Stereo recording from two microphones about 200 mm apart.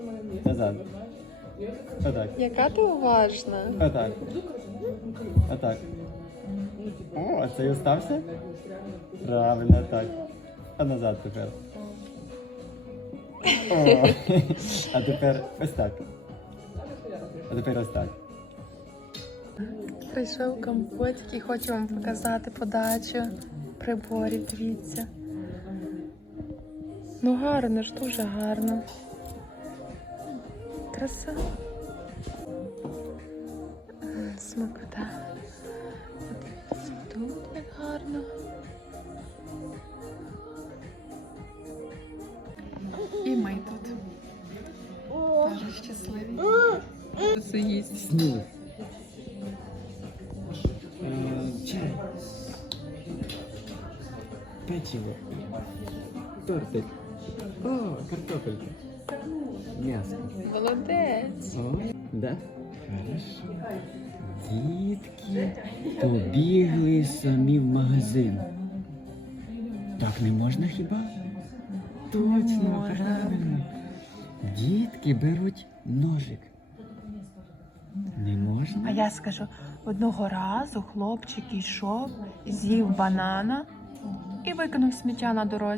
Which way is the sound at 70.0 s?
60° left (ahead or behind).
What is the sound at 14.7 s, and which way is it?
A woman's voice, 40° left (ahead or behind).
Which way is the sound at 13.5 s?
45° left (ahead or behind).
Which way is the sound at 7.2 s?
60° left (ahead or behind).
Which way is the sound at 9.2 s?
55° left (ahead or behind).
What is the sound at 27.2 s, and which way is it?
A woman's voice, 10° left (ahead or behind).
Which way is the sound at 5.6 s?
60° left (ahead or behind).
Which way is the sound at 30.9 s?
10° left (ahead or behind).